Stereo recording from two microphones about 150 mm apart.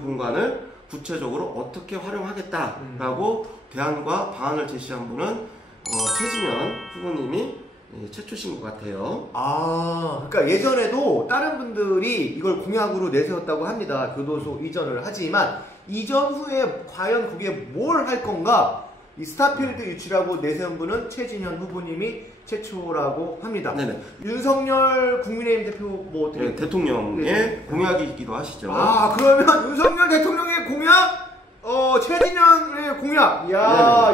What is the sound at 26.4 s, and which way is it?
A man's voice, 5° right (ahead or behind).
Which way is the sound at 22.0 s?
15° left (ahead or behind).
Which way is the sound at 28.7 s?
15° left (ahead or behind).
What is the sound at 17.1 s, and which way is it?
A man's voice, 20° left (ahead or behind).